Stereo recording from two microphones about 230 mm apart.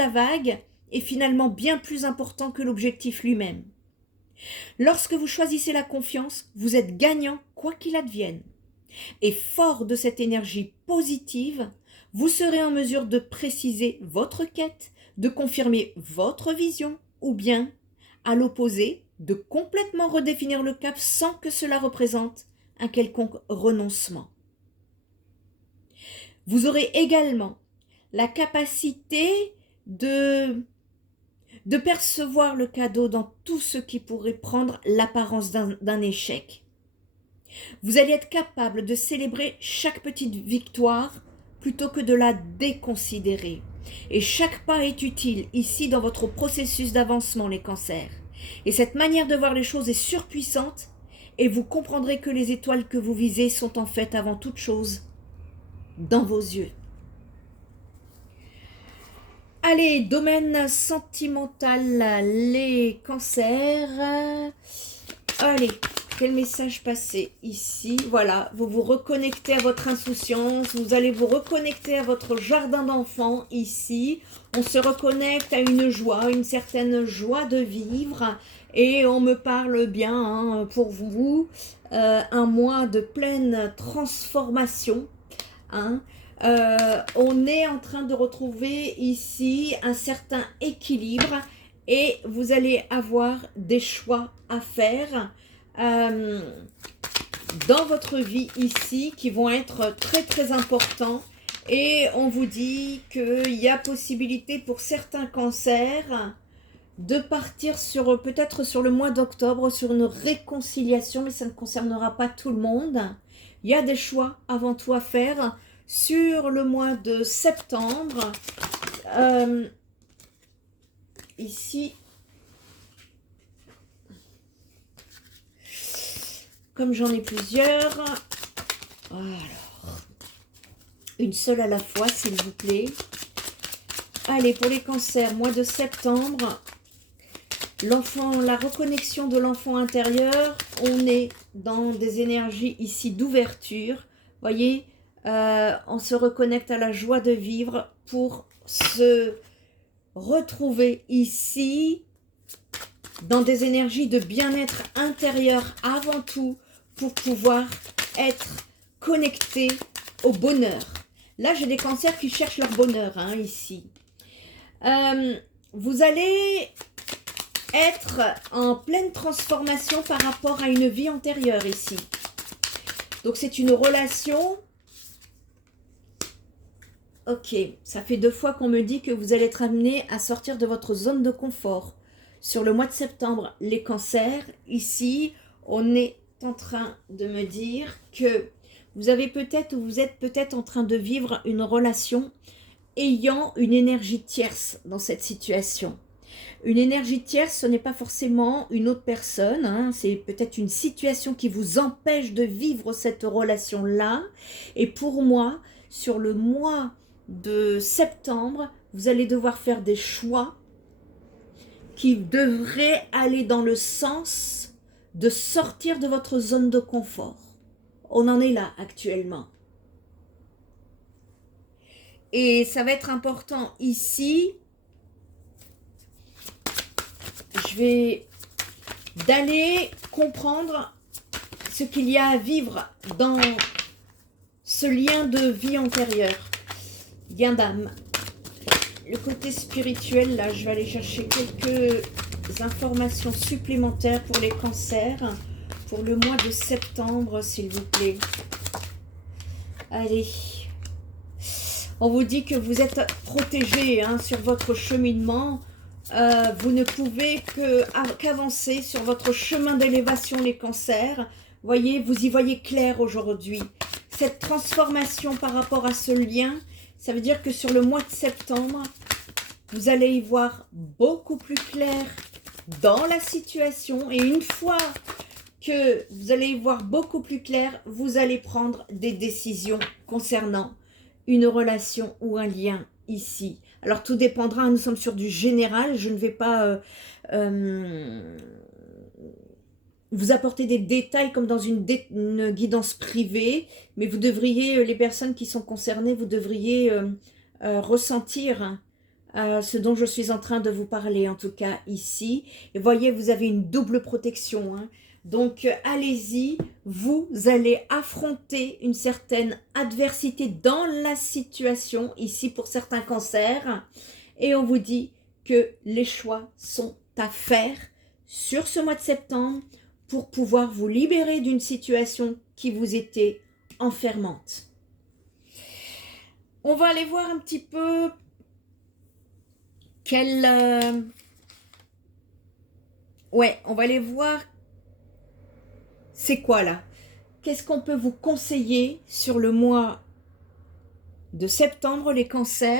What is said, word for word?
la vague est finalement bien plus important que l'objectif lui-même. Lorsque vous choisissez la confiance, vous êtes gagnant quoi qu'il advienne. Et fort de cette énergie positive, vous serez en mesure de préciser votre quête, de confirmer votre vision ou bien, à l'opposé, de complètement redéfinir le cap sans que cela représente un quelconque renoncement. Vous aurez également la capacité de, de percevoir le cadeau dans tout ce qui pourrait prendre l'apparence d'un, d'un échec. Vous allez être capable de célébrer chaque petite victoire plutôt que de la déconsidérer. Et chaque pas est utile ici dans votre processus d'avancement, les cancers. Et cette manière de voir les choses est surpuissante et vous comprendrez que les étoiles que vous visez sont en fait avant toute chose dans vos yeux. Allez, domaine sentimental, les cancers. Allez, quel message passer ici? Voilà, vous vous reconnectez à votre insouciance, vous allez vous reconnecter à votre jardin d'enfant ici. On se reconnecte à une joie, une certaine joie de vivre. Et on me parle bien hein, pour vous, euh, un mois de pleine transformation. Hein. Euh, on est en train de retrouver ici un certain équilibre et vous allez avoir des choix à faire euh, dans votre vie ici qui vont être très très importants. Et on vous dit qu'il y a possibilité pour certains cancers de partir sur peut-être sur le mois d'octobre sur une réconciliation, mais ça ne concernera pas tout le monde. Il y a des choix avant tout à faire sur le mois de septembre. Euh, ici, comme j'en ai plusieurs, alors, une seule à la fois s'il vous plaît. Allez, pour les cancers, mois de septembre, l'enfant, la reconnexion de l'enfant intérieur, on est dans des énergies ici d'ouverture. Voyez, euh, on se reconnecte à la joie de vivre pour se retrouver ici dans des énergies de bien-être intérieur avant tout pour pouvoir être connecté au bonheur. Là, j'ai des cancers qui cherchent leur bonheur, hein, ici. Euh, vous allez être en pleine transformation par rapport à une vie antérieure ici. Donc, c'est une relation Ok, ça fait deux fois qu'on me dit que vous allez être amené à sortir de votre zone de confort. Sur le mois de septembre, les cancers, ici, on est en train de me dire que vous avez peut-être ou vous êtes peut-être en train de vivre une relation ayant une énergie tierce dans cette situation. Une énergie tierce, ce n'est pas forcément une autre personne, hein, c'est peut-être une situation qui vous empêche de vivre cette relation-là. Et pour moi, sur le mois de septembre, vous allez devoir faire des choix qui devraient aller dans le sens de sortir de votre zone de confort. On en est là actuellement. Et ça va être important ici, je vais d'aller comprendre ce qu'il y a à vivre dans ce lien de vie antérieure. Lien d'âme. Le côté spirituel, là, je vais aller chercher quelques informations supplémentaires pour les cancers, pour le mois de septembre, s'il vous plaît. Allez. On vous dit que vous êtes protégé hein, sur votre cheminement. Euh, vous ne pouvez que, qu'avancer sur votre chemin d'élévation, les cancers. Voyez, vous y voyez clair aujourd'hui. Cette transformation par rapport à ce lien, ça veut dire que sur le mois de septembre, vous allez y voir beaucoup plus clair dans la situation. Et une fois que vous allez y voir beaucoup plus clair, vous allez prendre des décisions concernant une relation ou un lien ici. Alors tout dépendra, nous sommes sur du général, je ne vais pas euh, euh, vous apporter des détails comme dans une, dé une guidance privée, mais vous devriez, les personnes qui sont concernées, vous devriez euh, euh, ressentir euh, ce dont je suis en train de vous parler, en tout cas ici. Et voyez, vous avez une double protection, hein. Donc, euh, allez-y, vous allez affronter une certaine adversité dans la situation, ici pour certains cancers. Et on vous dit que les choix sont à faire sur ce mois de septembre pour pouvoir vous libérer d'une situation qui vous était enfermante. On va aller voir un petit peu quel... Euh... Ouais, on va aller voir... C'est quoi là? Qu'est-ce qu'on peut vous conseiller sur le mois de septembre, les cancers?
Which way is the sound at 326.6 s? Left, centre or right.
Left.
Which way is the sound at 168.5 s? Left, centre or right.
Left.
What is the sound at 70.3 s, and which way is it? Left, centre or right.
Speech, left.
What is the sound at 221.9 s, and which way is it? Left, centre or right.
Speech, left.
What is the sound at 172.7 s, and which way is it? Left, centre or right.
Shuffling cards, centre.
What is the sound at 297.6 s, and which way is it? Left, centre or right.
A woman's voice, left.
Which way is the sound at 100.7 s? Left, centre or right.
Left.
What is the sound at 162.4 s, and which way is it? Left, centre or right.
A woman's voice, left.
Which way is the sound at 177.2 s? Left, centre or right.
Left.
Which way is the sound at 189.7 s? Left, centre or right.
Left.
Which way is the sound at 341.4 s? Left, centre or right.
Left.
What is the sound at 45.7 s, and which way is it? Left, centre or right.
A woman's voice, left.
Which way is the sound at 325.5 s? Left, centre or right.
Left.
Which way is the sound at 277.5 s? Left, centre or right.
Left.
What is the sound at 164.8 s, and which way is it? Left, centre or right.
A woman's voice, left.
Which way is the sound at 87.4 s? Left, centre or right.
Left.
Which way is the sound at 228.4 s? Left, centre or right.
Centre.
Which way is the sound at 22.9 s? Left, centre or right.
Left.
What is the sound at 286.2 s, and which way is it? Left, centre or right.
Speech, left.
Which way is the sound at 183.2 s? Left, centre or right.
Left.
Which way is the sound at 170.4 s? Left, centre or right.
Left.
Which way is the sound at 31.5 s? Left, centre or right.
Left.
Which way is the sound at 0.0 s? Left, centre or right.
Left.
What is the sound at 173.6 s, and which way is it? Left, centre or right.
A woman's voice, left.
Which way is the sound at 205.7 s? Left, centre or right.
Left.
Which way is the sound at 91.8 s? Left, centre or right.
Left.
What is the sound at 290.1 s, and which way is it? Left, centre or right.
Speech, left.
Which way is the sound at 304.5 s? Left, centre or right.
Left.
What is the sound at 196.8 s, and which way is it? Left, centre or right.
Speech, left.